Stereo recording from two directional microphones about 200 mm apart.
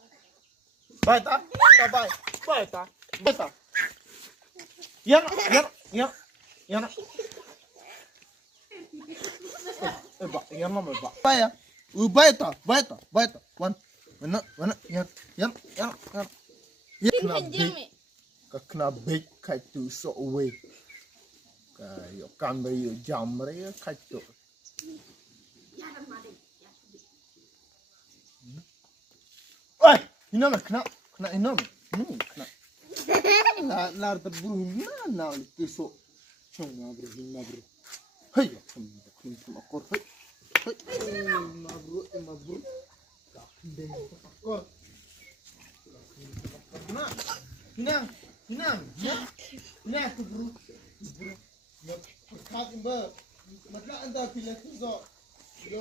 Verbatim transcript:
Baita, baita, baita, baita. Yan, yan, yan, yan. Eba, yan mama eba. Baya, baita, baita, baita. One, one, one, yan, yan, yan, yan. Yan. Kaknabe kait tu so away. Kayo kamera yo jamre yo kait tu. Oi, ina mak kena, kena ina mak, hmm kena. La la terburu na na tu so. Cuma bro, ina bro. Hey, kena kena kena akor. Hey, hey, ina bro, ina bro. Tak deng akor. Kena, ina. Hinang, ya, ini aku bro, bro, ya, perkat imba, macam anda pilih tu so.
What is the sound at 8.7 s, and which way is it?
Dog, 10° right (ahead or behind).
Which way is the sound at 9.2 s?
20° right (ahead or behind).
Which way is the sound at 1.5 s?
25° right (ahead or behind).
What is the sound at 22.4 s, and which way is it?
Speech, 10° right (ahead or behind).